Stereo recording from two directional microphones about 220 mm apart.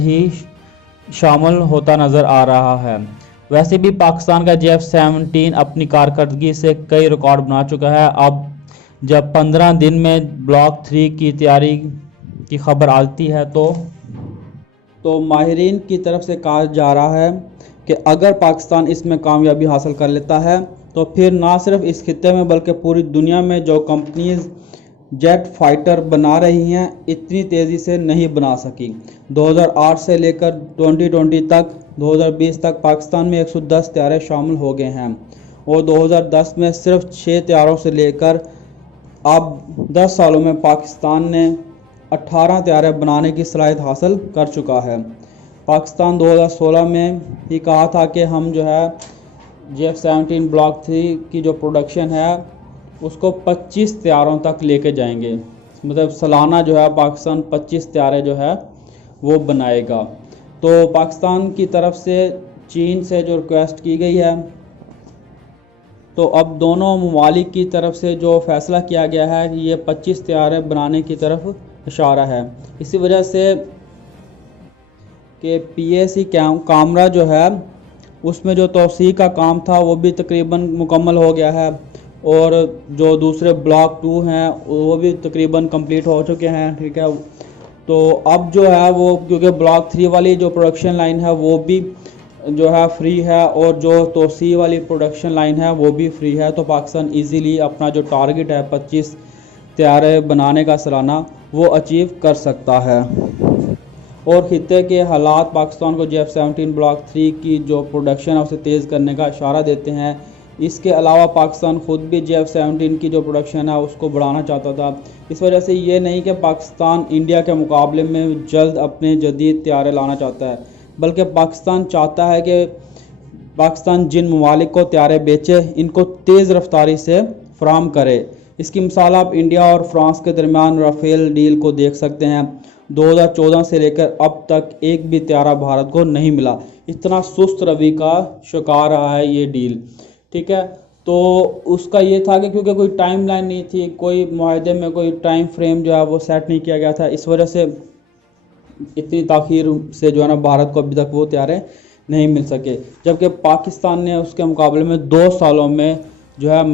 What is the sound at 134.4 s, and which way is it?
Speech, 30° left (ahead or behind).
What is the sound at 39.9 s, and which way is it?
A man's voice, 30° left (ahead or behind).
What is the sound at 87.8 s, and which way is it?
Speech, 30° left (ahead or behind).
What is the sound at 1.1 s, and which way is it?
Speech, 45° left (ahead or behind).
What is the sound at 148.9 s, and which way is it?
Speech, 20° left (ahead or behind).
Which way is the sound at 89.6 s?
30° left (ahead or behind).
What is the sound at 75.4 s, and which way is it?
Speech, 25° left (ahead or behind).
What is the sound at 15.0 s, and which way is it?
A man's voice, 30° left (ahead or behind).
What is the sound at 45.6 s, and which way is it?
A man's voice, 30° left (ahead or behind).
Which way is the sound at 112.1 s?
30° left (ahead or behind).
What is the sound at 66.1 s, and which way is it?
A man's voice, 30° left (ahead or behind).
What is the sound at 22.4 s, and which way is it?
A man's voice, 30° left (ahead or behind).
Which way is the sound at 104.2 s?
20° left (ahead or behind).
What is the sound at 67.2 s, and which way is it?
Speech, 30° left (ahead or behind).